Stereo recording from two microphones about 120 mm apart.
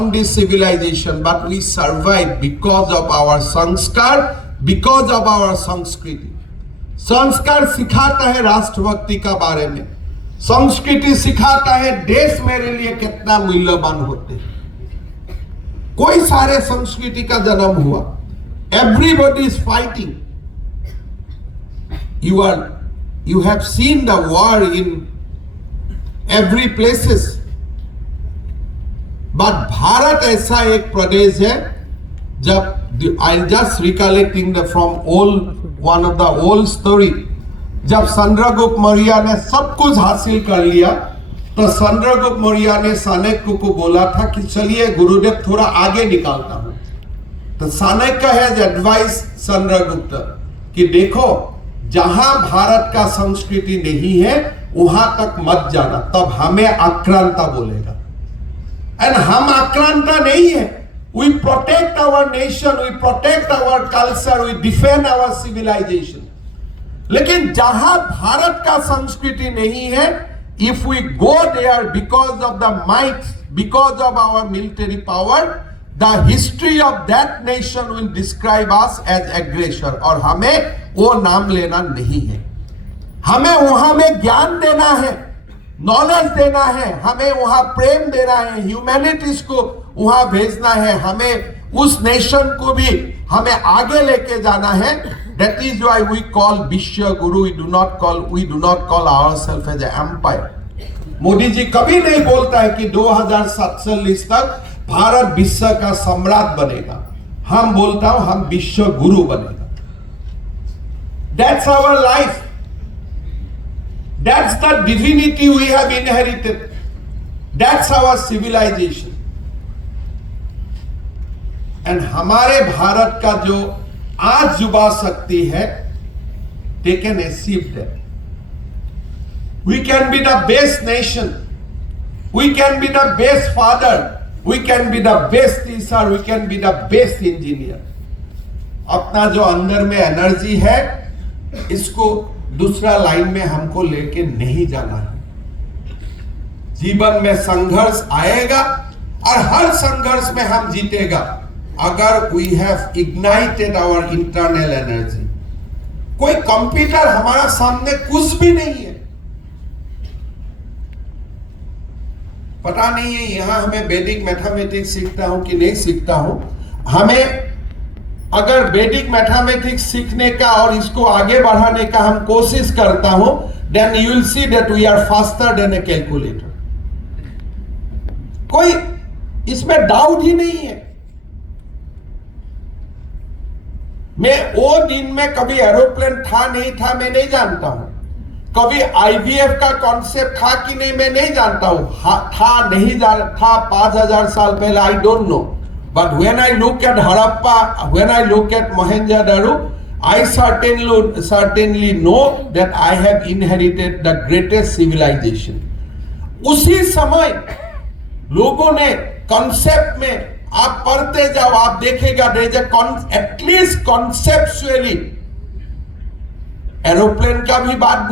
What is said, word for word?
this civilization, but we survived because of our sanskar, because of our Sanskriti. संस्कार सिखाता है राष्ट्रभक्ति का बारे में, संस्कृति सिखाता है देश मेरे लिए कितना मूल्यवान होते हैं। कोई सारे संस्कृति का जन्म हुआ, everybody is fighting. You are, you have seen the war in every places. But Bharat ऐसा एक प्रदेश है जब I'll just recollecting the from old one of the old story. जब चंद्रगुप्त मौर्य ने सब कुछ हासिल कर लिया तो चंद्रगुप्त मौर्य ने चाणक्य को बोला था कि चलिए गुरुदेव थोड़ा आगे निकालता हूं। तो चाणक्य हैज एडवाइस चंद्रगुप्त कि देखो जहां भारत का संस्कृति नहीं है वहां तक मत जाना, तब हमें आक्रांता बोलेगा। एंड हम आक्रांता नहीं है, we protect our nation, we protect our culture, we defend our civilization. लेकिन जहां भारत का संस्कृति नहीं है, if we go there because of the might, because of our military power, the history of that nation will describe us as aggressor. और हमें वो नाम लेना नहीं है, हमें वहां में ज्ञान देना है, नॉलेज देना है, हमें वहां प्रेम देना है, ह्यूमैनिटीज को वहां भेजना है, हमें उस नेशन को भी हमें आगे लेके जाना है। That is why we call विश्व गुरु, we do not call we do not call ourselves as an empire. Modi ji कभी नहीं बोलता है कि दो हज़ार सैंतालीस तक भारत विश्व का सम्राट बनेगा, हम बोलता हूं हम विश्व गुरु बनेगा। That's our life. That's the divinity we have inherited. That's our civilization. And हमारे भारत का जो आज युवा शक्ति है, they can achieve that. We can be the best nation. We can be the best father. We can be the best teacher. We can be the best engineer. अपना जो अंदर में एनर्जी है, इसको दूसरा लाइन में हमको लेके नहीं जाना है। जीवन में संघर्ष आएगा और हर संघर्ष में हम जीतेगा अगर we have ignited our internal energy. कोई कंप्यूटर हमारा सामने कुछ भी नहीं है। पता नहीं है यहां हमें वैदिक मैथमेटिक्स सीखता हूं कि नहीं सीखता हूं। हमें अगर वैदिक मैथमेटिक्स सीखने का और इसको आगे बढ़ाने का हम कोशिश करता हूं, then you will see that we are faster than a calculator. कोई इसमें डाउट ही नहीं है। मैं वो दिन में कभी एरोप्लेन था नहीं था मैं नहीं जानता हूं, कभी आईवीएफ का कॉन्सेप्ट था कि नहीं मैं नहीं जानता हूं, था नहीं जान था पांच हजार साल पहले, I don't know. But when I look at Harappa, when I look at Mohenjo-daro, I certainly certainly know that I have inherited the greatest civilization. उसी समय लोगों ने कॉन्सेप्ट में, आप पढ़ते जाओ आप देखेगा, there is a at least conceptually aeroplane का भी बात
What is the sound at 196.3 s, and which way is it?
A man's voice, 55° left (ahead or behind).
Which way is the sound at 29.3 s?
50° left (ahead or behind).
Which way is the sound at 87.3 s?
40° left (ahead or behind).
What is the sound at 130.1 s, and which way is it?
Speech, 90° left.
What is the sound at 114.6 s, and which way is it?
Speech, 90° left.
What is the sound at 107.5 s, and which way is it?
A man's voice, 90° left.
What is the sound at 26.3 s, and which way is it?
A man's voice, 50° left (ahead or behind).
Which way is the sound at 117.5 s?
90° left.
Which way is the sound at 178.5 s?
50° left (ahead or behind).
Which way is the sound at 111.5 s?
90° left.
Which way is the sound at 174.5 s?
50° left (ahead or behind).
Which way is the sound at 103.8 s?
90° left.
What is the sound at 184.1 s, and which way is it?
A man's voice, 50° left (ahead or behind).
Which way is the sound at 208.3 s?
55° left (ahead or behind).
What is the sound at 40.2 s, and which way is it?
A man's voice, 90° left.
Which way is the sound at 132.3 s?
90° left.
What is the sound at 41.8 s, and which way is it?
A man's voice, 90° left.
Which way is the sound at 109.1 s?
90° left.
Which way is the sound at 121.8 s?
90° left.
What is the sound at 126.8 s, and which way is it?
Speech, 90° left.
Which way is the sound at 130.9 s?
90° left.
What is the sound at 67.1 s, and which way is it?
A man's voice, 45° left (ahead or behind).